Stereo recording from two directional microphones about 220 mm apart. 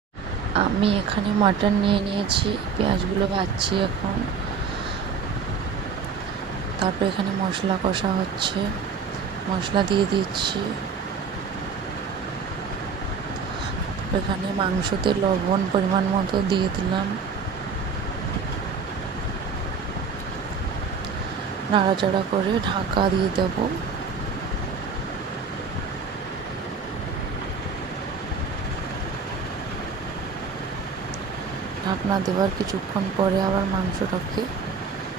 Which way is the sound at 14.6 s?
20° right (ahead or behind).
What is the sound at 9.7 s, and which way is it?
Speech, 20° right (ahead or behind).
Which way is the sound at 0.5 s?
25° right (ahead or behind).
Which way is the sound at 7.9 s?
20° right (ahead or behind).